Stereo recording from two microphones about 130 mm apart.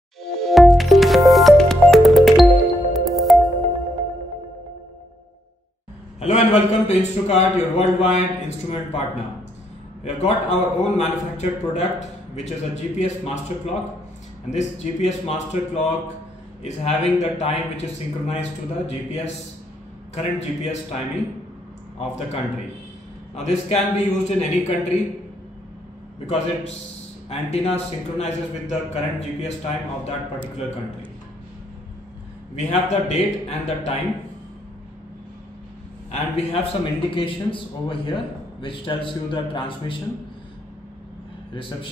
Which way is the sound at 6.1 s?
60° left (ahead or behind).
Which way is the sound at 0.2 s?
Centre (ahead or behind).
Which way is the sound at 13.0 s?
60° left (ahead or behind).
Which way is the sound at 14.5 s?
60° left (ahead or behind).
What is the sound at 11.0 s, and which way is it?
A man's voice, 55° left (ahead or behind).